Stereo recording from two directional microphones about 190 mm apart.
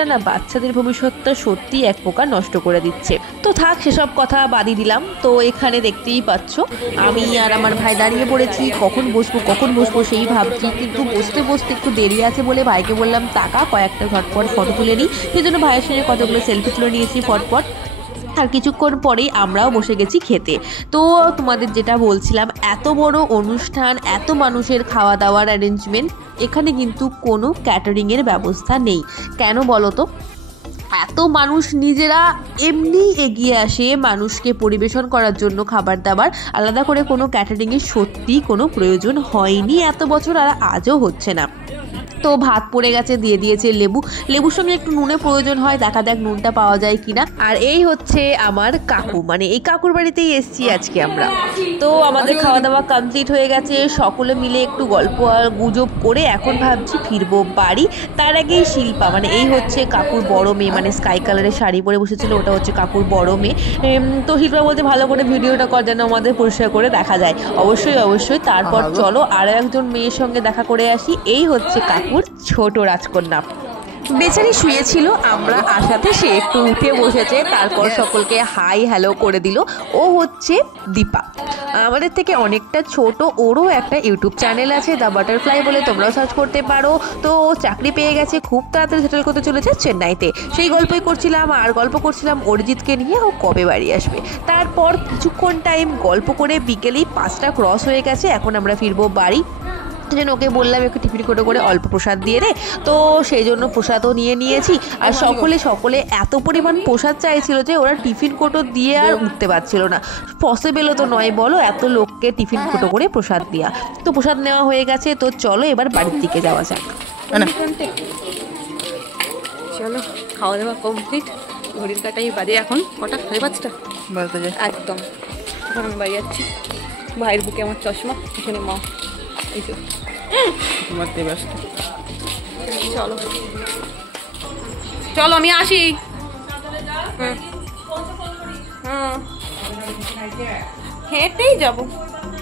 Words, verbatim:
না বাচ্চাদের ভবিষ্যৎটা সত্যি এক প্রকার নষ্ট করে দিচ্ছে। তো থাক সেসব কথা বাদই দিলাম। তো এখানে দেখতেই পাচ্ছ আমি আর আমার ভাই দাঁড়িয়ে পড়েছি, কখন বসবো কখন বসবো সেই ভাবছি, কিন্তু বসতে বসতে একটু দেরি আছে বলে ভাইকে বললাম টাকা কয়েকটা ঝটপট ফটো তুলে নিই। সেই জন্য ভাইয়ের সঙ্গে কতগুলো সেলফি তুলে নিয়েছি ফটপট। আর কিছুক্ষণ পরেই আমরাও বসে গেছি খেতে। তো তোমাদের যেটা বলছিলাম, এত বড় অনুষ্ঠান, এত মানুষের খাওয়া দাওয়ার অ্যারেঞ্জমেন্ট, এখানে কিন্তু কোনো ক্যাটারিংয়ের ব্যবস্থা নেই। কেন বলো তো? এত মানুষ নিজেরা এমনি এগিয়ে আসে মানুষকে পরিবেশন করার জন্য খাবার দাবার, আলাদা করে কোনো ক্যাটারিংয়ের সত্যি কোনো প্রয়োজন হয়নি এত বছর, আর আজও হচ্ছে না। তো ভাত পড়ে গেছে, দিয়ে দিয়েছে লেবু, লেবুর সঙ্গে একটু নুনের প্রয়োজন হয়, দেখা দেখ নুনটা পাওয়া যায় কিনা। আর এই হচ্ছে আমার কাকু, মানে এই কাকুর বাড়িতেই এসছি আজকে আমরা। তো আমাদের খাওয়া দাওয়া কমপ্লিট হয়ে গেছে, সকলে মিলে একটু গল্প আর গুজব করে এখন ভাবছি ফিরবো বাড়ি। তার আগেই শিল্পা, মানে এই হচ্ছে কাকুর বড় মেয়ে, মানে স্কাই কালারের শাড়ি পরে বসেছিল, ওটা হচ্ছে কাকুর বড় মেয়ে। তো শিল্পা বলতে ভালো করে ভিডিওটা কর যেন আমাদের পরিষ্কার করে দেখা যায়। অবশ্যই অবশ্যই। তারপর চলো আরও একজন মেয়ের সঙ্গে দেখা করে আসি। এই হচ্ছে কাকু ছোট রাজকন্যা, বেচারি শুয়েছিল, আমরা আসাতে সে একটু উঠে বসেছে, তারপর সকলকে হাই হ্যালো করে দিল। ও হচ্ছে দীপা, আমাদের থেকে অনেকটা ছোট, ওরও একটা ইউটিউব চ্যানেল আছে দ্য বাটারফ্লাই বলে, তোমরাও সার্চ করতে পারো। তো ও চাকরি পেয়ে গেছে, খুব তাড়াতাড়ি সেটেল করতে চলেছে চেন্নাইতে। সেই গল্পই করছিলাম, আর গল্প করছিলাম অরিজিৎকে নিয়ে, ও কবে বাড়ি আসবে। তারপর কিছুক্ষণ টাইম গল্প করে বিকেলেই পাঁচটা ক্রস হয়ে গেছে, এখন আমরা ফিরবো বাড়ি। যেন ওকে বললাম একটু টিফিন করে করে অল্প প্রসাদ দিয়ে দে, তো সেই জন্য প্রসাদও নিয়ে নিয়েছি। আর সকলে সকলে এত পরিমাণ প্রসাদ চাইছিল যে ওরা টিফিন কোটো দিয়ে আর উঠতে পারছিল না। পসিবলও তো নয় বলো এত লোককে টিফিন কোটো করে প্রসাদ দেওয়া। তো প্রসাদ নেওয়া হয়ে গেছে, তো চলো এবার বাড়ির দিকে যাওয়া যাক। চলো খাওয়া দাওয়া কমপ্লিট, ঘড়ির কাটাই বাজে এখন কটা, সাড়ে পাঁচটা বলতে যায় একদম। এখন আমি বাড়ি যাচ্ছি, ভাইয়ের বুকে আমার চশমা, এখানে মা, এই তো ব্যস্ত। চলো চলো আমি আসি। হুম হেঁটেই যাবো।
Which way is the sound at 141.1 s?
10° right (ahead or behind).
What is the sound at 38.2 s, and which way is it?
Speech, 35° right (ahead or behind).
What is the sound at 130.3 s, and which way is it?
Music, 40° left (ahead or behind).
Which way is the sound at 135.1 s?
Centre (ahead or behind).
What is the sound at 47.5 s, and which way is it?
A woman's voice, 50° right (ahead or behind).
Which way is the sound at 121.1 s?
25° left (ahead or behind).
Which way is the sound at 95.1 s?
35° right (ahead or behind).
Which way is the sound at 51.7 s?
35° right (ahead or behind).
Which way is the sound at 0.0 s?
30° right (ahead or behind).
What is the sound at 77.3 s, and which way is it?
A woman's voice, 45° right (ahead or behind).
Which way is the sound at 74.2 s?
50° right (ahead or behind).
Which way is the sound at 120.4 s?
10° left (ahead or behind).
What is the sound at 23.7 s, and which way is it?
Speech, 30° right (ahead or behind).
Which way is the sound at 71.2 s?
25° right (ahead or behind).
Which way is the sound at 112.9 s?
45° right (ahead or behind).